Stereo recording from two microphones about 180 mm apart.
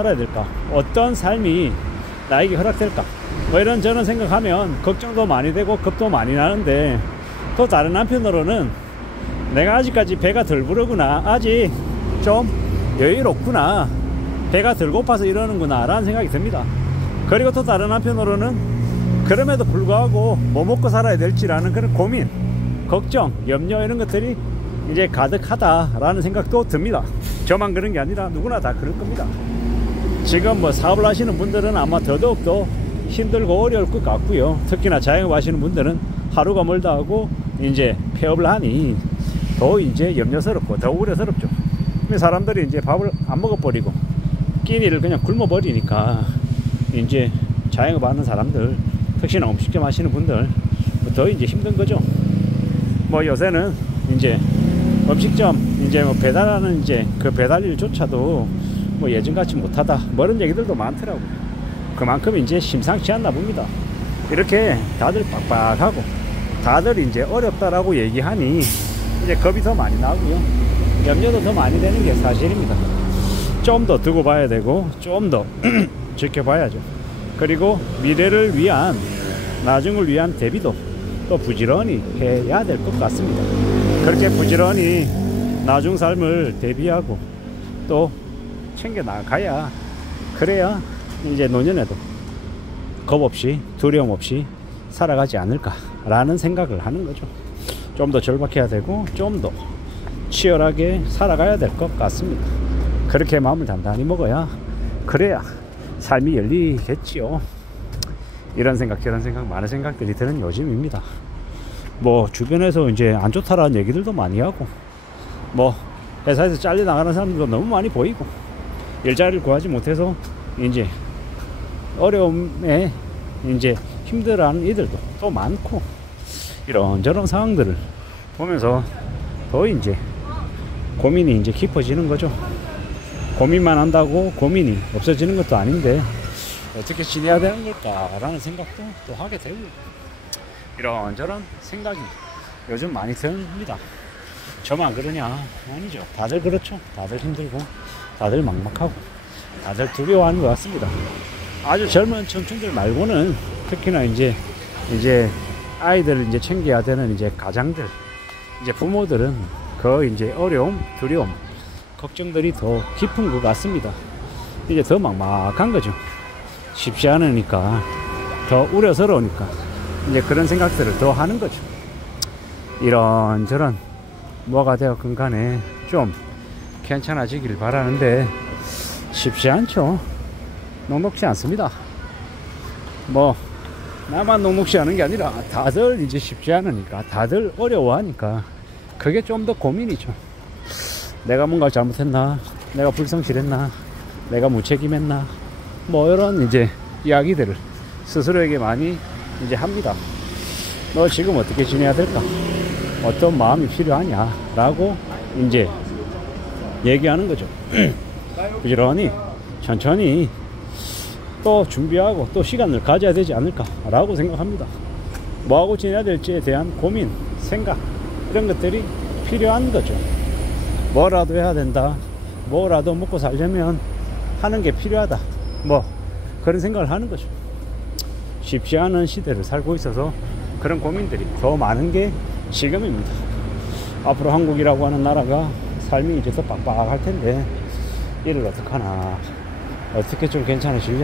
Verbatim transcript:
살아야 될까? 어떤 삶이 나에게 허락될까? 뭐 이런저런 생각하면 걱정도 많이 되고 겁도 많이 나는데, 또 다른 한편으로는 내가 아직까지 배가 덜 부르구나, 아직 좀 여유롭구나, 배가 덜 고파서 이러는구나 라는 생각이 듭니다. 그리고 또 다른 한편으로는 그럼에도 불구하고 뭐 먹고 살아야 될지라는 그런 고민, 걱정, 염려 이런 것들이 이제 가득하다라는 생각도 듭니다. 저만 그런 게 아니라 누구나 다 그럴 겁니다. 지금 뭐 사업을 하시는 분들은 아마 더더욱 더 힘들고 어려울 것 같고요. 특히나 자영업 하시는 분들은 하루가 멀다 하고 이제 폐업을 하니 더 이제 염려스럽고 더 우려스럽죠. 근데 사람들이 이제 밥을 안 먹어버리고 끼니를 그냥 굶어버리니까 이제 자영업 하는 사람들, 특히나 음식점 하시는 분들 더 이제 힘든 거죠. 뭐 요새는 이제 음식점 이제 뭐 배달하는 이제 그 배달일조차도 뭐 예전같이 못하다, 뭐 이런 얘기들도 많더라고요. 그만큼 이제 심상치 않나 봅니다. 이렇게 다들 빡빡하고 다들 이제 어렵다라고 얘기하니 이제 겁이 더 많이 나고요. 염려도 더 많이 되는 게 사실입니다. 좀 더 두고 봐야 되고 좀 더 지켜봐야죠. 그리고 미래를 위한, 나중을 위한 대비도 또 부지런히 해야 될 것 같습니다. 그렇게 부지런히 나중 삶을 대비하고 또 챙겨 나가야, 그래야 이제 노년에도 겁 없이 두려움 없이 살아가지 않을까 라는 생각을 하는 거죠. 좀 더 절박해야 되고 좀 더 치열하게 살아가야 될 것 같습니다. 그렇게 마음을 단단히 먹어야, 그래야 삶이 열리겠지요. 이런 생각 저런 생각 많은 생각들이 드는 요즘입니다. 뭐 주변에서 이제 안 좋다라는 얘기들도 많이 하고, 뭐 회사에서 잘려 나가는 사람들도 너무 많이 보이고, 일자리를 구하지 못해서 이제 어려움에 이제 힘들어하는 이들도 또 많고, 이런저런 상황들을 보면서 더 이제 고민이 이제 깊어지는 거죠. 고민만 한다고 고민이 없어지는 것도 아닌데 어떻게 지내야 되는 걸까라는 생각도 또 하게 되고, 이런저런 생각이 요즘 많이 듭니다. 저만 그러냐? 아니죠. 다들 그렇죠. 다들 힘들고 다들 막막하고 다들 두려워하는 것 같습니다. 아주 젊은 청춘들 말고는, 특히나 이제 이제 아이들을 이제 챙겨야 되는 이제 가장들, 이제 부모들은 그 이제 어려움, 두려움, 걱정들이 더 깊은 것 같습니다. 이제 더 막막한 거죠. 쉽지 않으니까, 더 우려스러우니까 이제 그런 생각들을 더 하는 거죠. 이런저런 뭐가 되었건 간에 좀 괜찮아지길 바라는데 쉽지 않죠. 녹록지 않습니다. 뭐 나만 녹록지 않은 게 아니라 다들 이제 쉽지 않으니까, 다들 어려워하니까 그게 좀 더 고민이죠. 내가 뭔가 잘못했나, 내가 불성실했나, 내가 무책임했나, 뭐 이런 이제 이야기들을 스스로에게 많이 이제 합니다. 너 지금 어떻게 지내야 될까? 어떤 마음이 필요하냐? 라고 이제 얘기하는 거죠. 부지런히 천천히 또 준비하고 또 시간을 가져야 되지 않을까 라고 생각합니다. 뭐하고 지내야 될지에 대한 고민, 생각, 이런 것들이 필요한 거죠. 뭐라도 해야 된다, 뭐라도 먹고 살려면 하는 게 필요하다, 뭐 그런 생각을 하는 거죠. 쉽지 않은 시대를 살고 있어서 그런 고민들이 더 많은 게 지금입니다. 앞으로 한국이라고 하는 나라가 삶이 이제 더 빡빡할 텐데 이를 어떡하나, 어떻게 좀 괜찮아지려나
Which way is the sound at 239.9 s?
25° left (ahead or behind).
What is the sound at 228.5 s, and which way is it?
Speech, 30° left (ahead or behind).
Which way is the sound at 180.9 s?
15° left (ahead or behind).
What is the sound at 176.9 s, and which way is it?
Speech, 5° left (ahead or behind).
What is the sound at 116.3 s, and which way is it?
Speech, 25° left (ahead or behind).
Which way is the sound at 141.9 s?
25° left (ahead or behind).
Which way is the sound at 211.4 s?
30° left (ahead or behind).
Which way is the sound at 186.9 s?
20° left (ahead or behind).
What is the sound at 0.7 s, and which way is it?
Speech, 30° left (ahead or behind).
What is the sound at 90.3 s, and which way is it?
Speech, 20° left (ahead or behind).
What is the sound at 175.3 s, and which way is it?
Music, 15° left (ahead or behind).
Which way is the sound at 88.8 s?
10° left (ahead or behind).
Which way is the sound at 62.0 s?
25° left (ahead or behind).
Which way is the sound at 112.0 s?
35° left (ahead or behind).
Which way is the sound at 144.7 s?
Centre (ahead or behind).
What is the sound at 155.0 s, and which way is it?
Speech, 20° left (ahead or behind).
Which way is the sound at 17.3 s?
25° left (ahead or behind).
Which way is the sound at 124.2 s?
30° left (ahead or behind).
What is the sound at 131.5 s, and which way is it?
Speech, 35° left (ahead or behind).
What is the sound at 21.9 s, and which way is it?
Speech, 15° left (ahead or behind).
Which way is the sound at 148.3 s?
35° left (ahead or behind).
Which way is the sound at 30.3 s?
25° left (ahead or behind).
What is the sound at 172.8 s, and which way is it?
Speech, 20° left (ahead or behind).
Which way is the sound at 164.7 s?
30° left (ahead or behind).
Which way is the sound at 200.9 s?
25° left (ahead or behind).